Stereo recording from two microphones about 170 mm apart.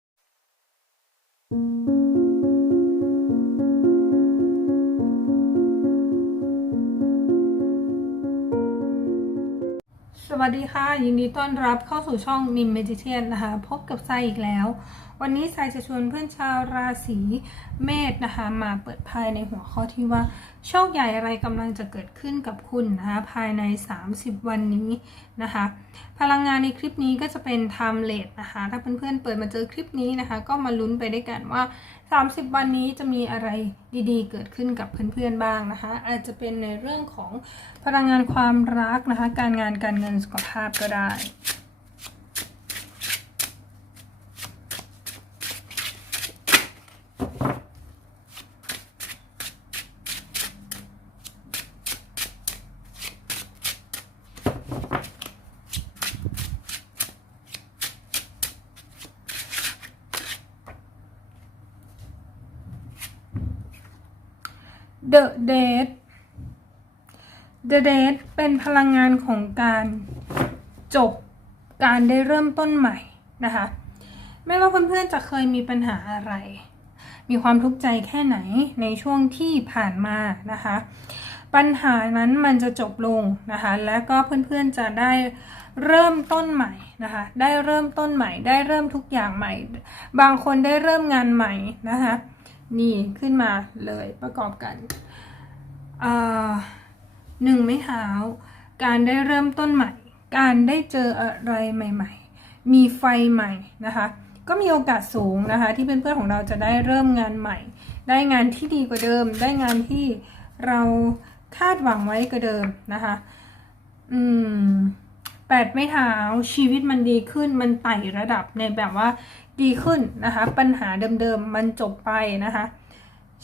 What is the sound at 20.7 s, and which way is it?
A woman's voice, 10° right (ahead or behind).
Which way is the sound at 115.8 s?
Centre (ahead or behind).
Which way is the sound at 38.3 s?
10° left (ahead or behind).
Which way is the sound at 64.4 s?
15° right (ahead or behind).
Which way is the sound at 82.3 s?
15° right (ahead or behind).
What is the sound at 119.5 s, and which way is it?
A woman's voice, 15° right (ahead or behind).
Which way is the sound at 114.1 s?
20° right (ahead or behind).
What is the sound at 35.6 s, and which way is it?
A woman's voice, 25° right (ahead or behind).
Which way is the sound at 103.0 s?
15° right (ahead or behind).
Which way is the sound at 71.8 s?
10° right (ahead or behind).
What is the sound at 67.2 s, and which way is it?
Speech, 15° right (ahead or behind).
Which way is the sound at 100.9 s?
20° right (ahead or behind).